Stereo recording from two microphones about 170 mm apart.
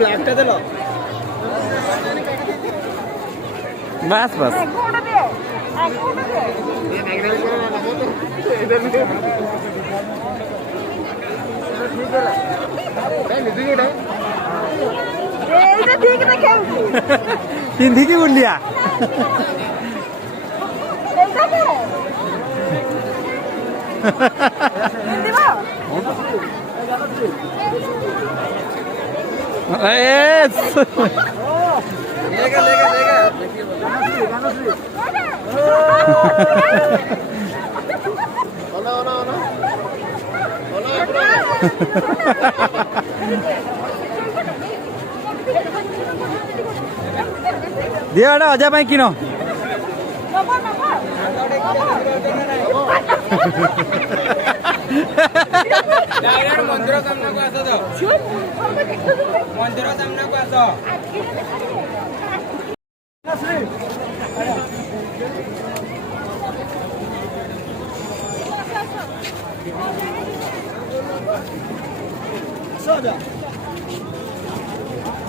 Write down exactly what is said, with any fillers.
বাস বাস হিন্দি কি বললিয়া दिया अजा पाई किनो मंदिर सामने को आस मंदिर सामने को आस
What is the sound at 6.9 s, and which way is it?
Speech, 65° right (ahead or behind).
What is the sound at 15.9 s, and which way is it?
Speech, 50° right (ahead or behind).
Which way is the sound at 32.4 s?
90° right.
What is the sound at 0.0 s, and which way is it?
Speech, 55° left (ahead or behind).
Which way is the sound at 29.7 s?
10° right (ahead or behind).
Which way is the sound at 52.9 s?
Centre (ahead or behind).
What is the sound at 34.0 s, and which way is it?
Speech, 15° right (ahead or behind).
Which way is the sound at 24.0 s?
Centre (ahead or behind).